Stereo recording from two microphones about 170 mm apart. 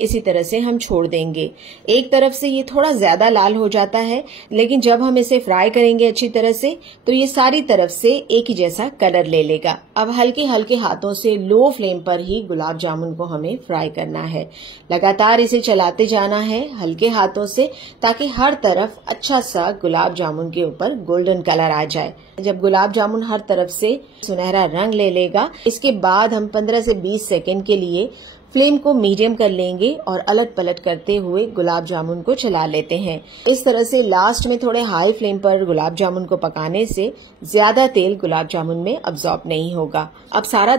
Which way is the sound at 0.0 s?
40° right (ahead or behind).